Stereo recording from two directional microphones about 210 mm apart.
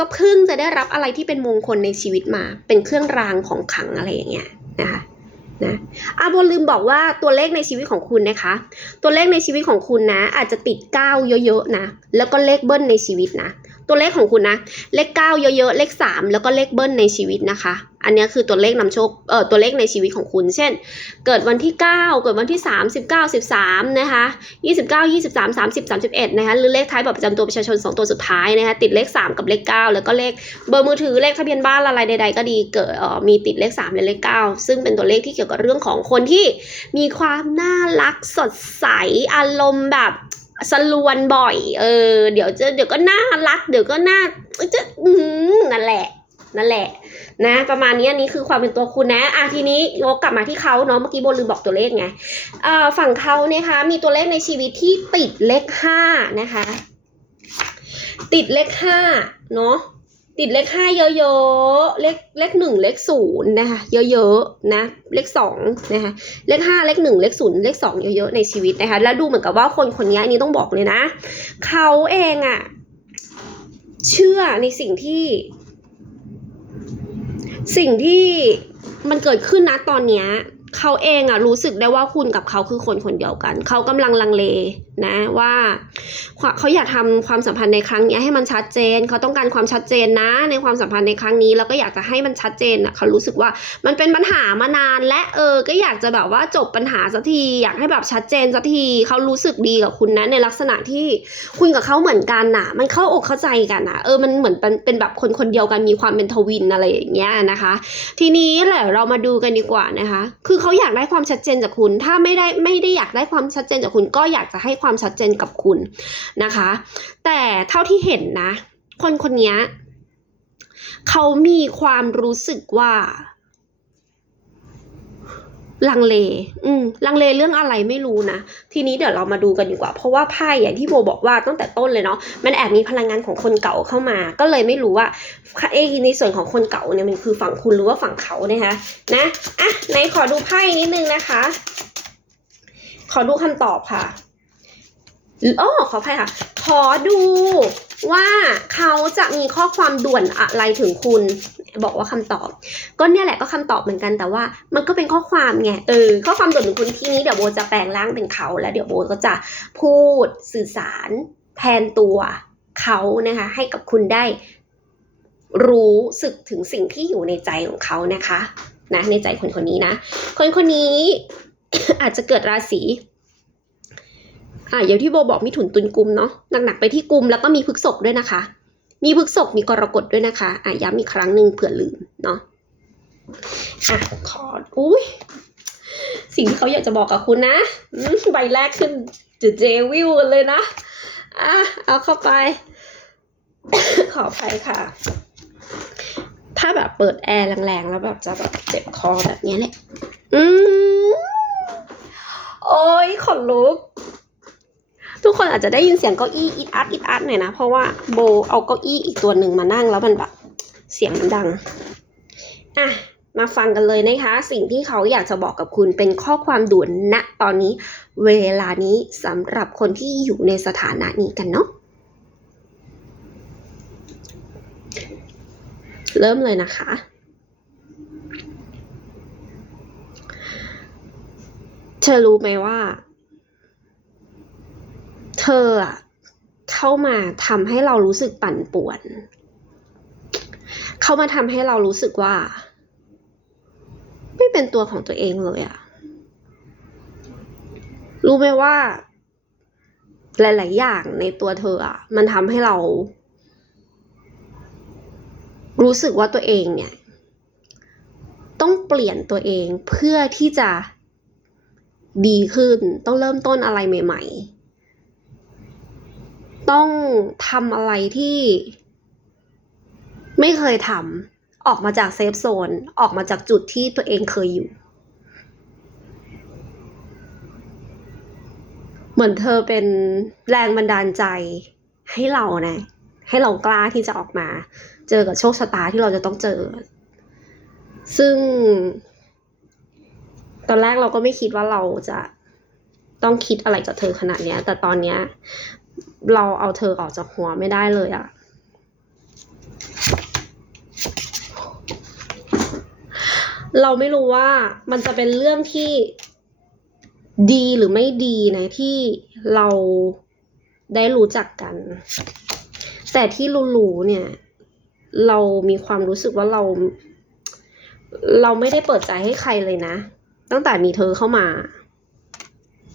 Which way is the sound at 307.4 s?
20° right (ahead or behind).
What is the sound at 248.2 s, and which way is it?
A woman's voice, 20° right (ahead or behind).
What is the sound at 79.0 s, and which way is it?
A woman's voice, 25° right (ahead or behind).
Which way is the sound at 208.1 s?
10° left (ahead or behind).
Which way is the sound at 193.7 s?
20° right (ahead or behind).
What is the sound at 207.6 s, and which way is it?
A woman's voice, 5° right (ahead or behind).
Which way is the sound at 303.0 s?
20° right (ahead or behind).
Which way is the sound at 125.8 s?
30° right (ahead or behind).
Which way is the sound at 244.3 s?
20° right (ahead or behind).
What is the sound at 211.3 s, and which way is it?
A woman's voice, 20° right (ahead or behind).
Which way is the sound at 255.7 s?
15° right (ahead or behind).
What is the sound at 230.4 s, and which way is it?
Whispering, 20° right (ahead or behind).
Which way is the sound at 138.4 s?
15° right (ahead or behind).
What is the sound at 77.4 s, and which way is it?
A woman's voice, 10° right (ahead or behind).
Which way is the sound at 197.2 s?
30° right (ahead or behind).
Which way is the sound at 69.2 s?
5° right (ahead or behind).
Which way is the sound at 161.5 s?
10° right (ahead or behind).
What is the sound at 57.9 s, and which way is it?
A woman's voice, 25° right (ahead or behind).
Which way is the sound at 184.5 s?
20° right (ahead or behind).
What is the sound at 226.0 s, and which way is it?
Speech, 20° right (ahead or behind).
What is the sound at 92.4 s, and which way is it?
A woman's voice, 35° right (ahead or behind).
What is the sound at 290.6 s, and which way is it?
A woman's voice, 20° right (ahead or behind).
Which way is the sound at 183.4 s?
15° right (ahead or behind).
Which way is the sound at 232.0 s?
20° right (ahead or behind).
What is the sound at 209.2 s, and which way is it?
Speech, 20° left (ahead or behind).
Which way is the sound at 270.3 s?
20° right (ahead or behind).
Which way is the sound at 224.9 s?
Centre (ahead or behind).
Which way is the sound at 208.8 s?
40° left (ahead or behind).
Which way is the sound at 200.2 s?
25° right (ahead or behind).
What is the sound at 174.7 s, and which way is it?
A woman's voice, 25° right (ahead or behind).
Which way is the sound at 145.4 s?
10° right (ahead or behind).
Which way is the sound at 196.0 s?
30° right (ahead or behind).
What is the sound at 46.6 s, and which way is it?
A woman's voice, 5° right (ahead or behind).